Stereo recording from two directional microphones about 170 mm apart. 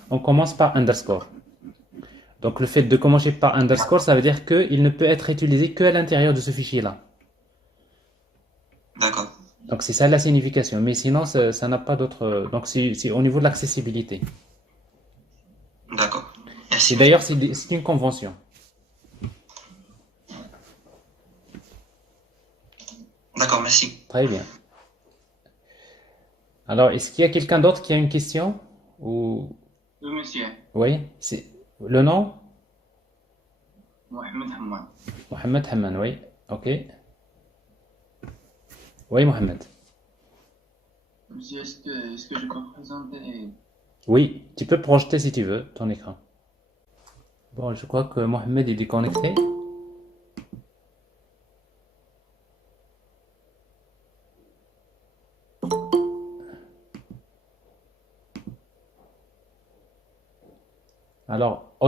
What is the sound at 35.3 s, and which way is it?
Speech, 25° right (ahead or behind).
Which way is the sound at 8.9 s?
40° right (ahead or behind).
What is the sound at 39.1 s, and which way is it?
Speech, 25° right (ahead or behind).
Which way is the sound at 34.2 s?
40° right (ahead or behind).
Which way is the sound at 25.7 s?
25° right (ahead or behind).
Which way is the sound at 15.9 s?
40° right (ahead or behind).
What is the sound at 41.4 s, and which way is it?
Speech, 40° right (ahead or behind).